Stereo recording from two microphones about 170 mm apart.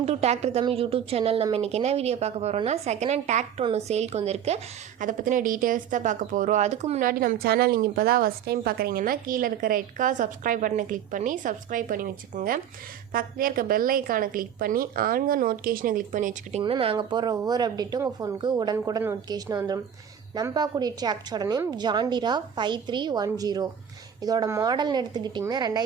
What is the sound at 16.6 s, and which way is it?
A woman's voice, 35° right (ahead or behind).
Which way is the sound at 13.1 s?
55° right (ahead or behind).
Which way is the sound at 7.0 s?
55° right (ahead or behind).